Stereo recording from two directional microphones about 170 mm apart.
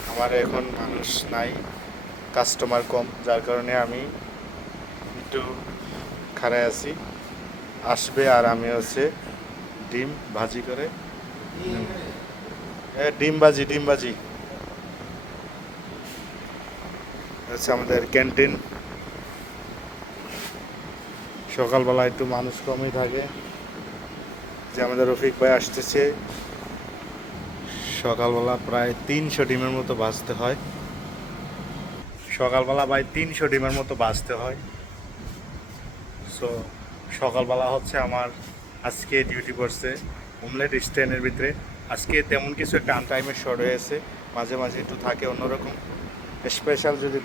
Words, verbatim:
আমার এখন মানুষ নাই, কাস্টমার কম, যার কারণে আমি একটু খাড়ায় আছি। আসবে আর আমি হচ্ছে ডিম ভাজি করে ডিম ভাজি ডিম ভাজি হচ্ছে আমাদের ক্যান্টিন। সকালবেলা একটু মানুষ কমই থাকে, যে আমাদের রফিক ভাই আসতেছে। সকালবেলা প্রায় তিনশো ডিমের মতো ভাজতে হয়, সকালবেলা প্রায় তিনশো ডিমের মতো ভাজতে হয়। সো সকালবেলা হচ্ছে আমার আজকে ডিউটি পড়ছে অমলেট স্ট্যান্ডের ভিতরে। আজকে তেমন কিছু একটা আনটাইমের শর্ট হয়েছে, মাঝে মাঝে একটু থাকে অন্যরকম। স্পেশাল যদি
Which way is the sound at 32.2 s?
10° left (ahead or behind).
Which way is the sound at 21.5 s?
10° left (ahead or behind).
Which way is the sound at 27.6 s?
10° left (ahead or behind).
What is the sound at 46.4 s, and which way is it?
Speech, 15° left (ahead or behind).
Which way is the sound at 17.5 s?
20° left (ahead or behind).